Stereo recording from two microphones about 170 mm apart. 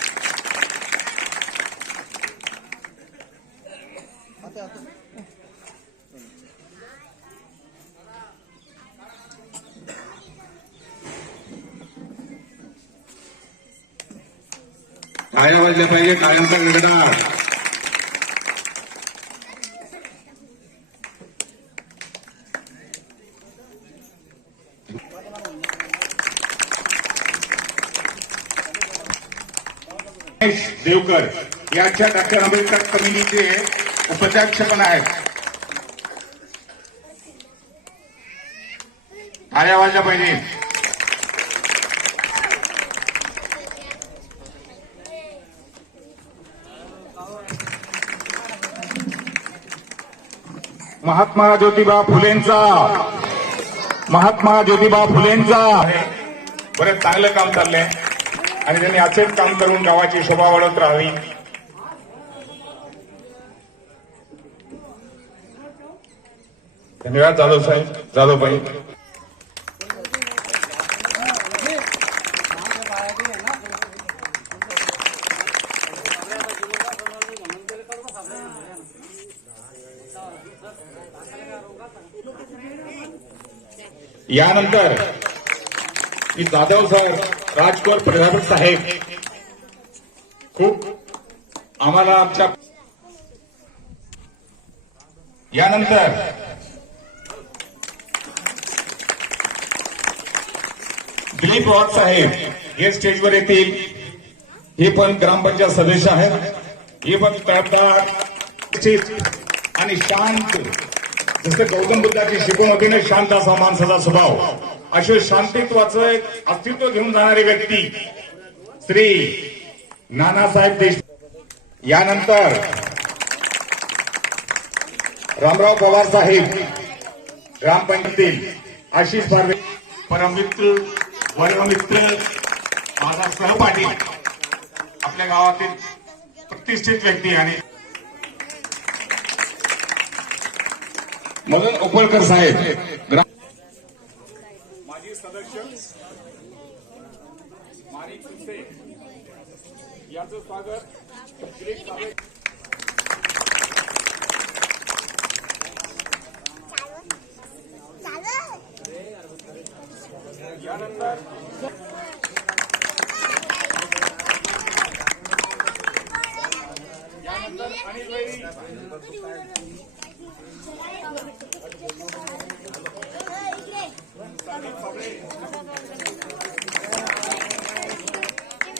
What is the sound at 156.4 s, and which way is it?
Chop, 35° left (ahead or behind).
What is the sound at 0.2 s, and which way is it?
Typewriter, 85° left.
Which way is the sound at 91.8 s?
40° right (ahead or behind).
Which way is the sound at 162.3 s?
65° left (ahead or behind).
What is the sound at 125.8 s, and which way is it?
Speech, 55° right (ahead or behind).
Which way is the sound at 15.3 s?
90° right.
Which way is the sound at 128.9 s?
60° left (ahead or behind).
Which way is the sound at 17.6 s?
90° left.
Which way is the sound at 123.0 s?
65° left (ahead or behind).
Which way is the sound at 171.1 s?
50° left (ahead or behind).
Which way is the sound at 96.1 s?
50° right (ahead or behind).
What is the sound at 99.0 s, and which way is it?
Typewriter, 50° left (ahead or behind).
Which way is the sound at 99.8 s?
50° left (ahead or behind).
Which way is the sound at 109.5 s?
45° left (ahead or behind).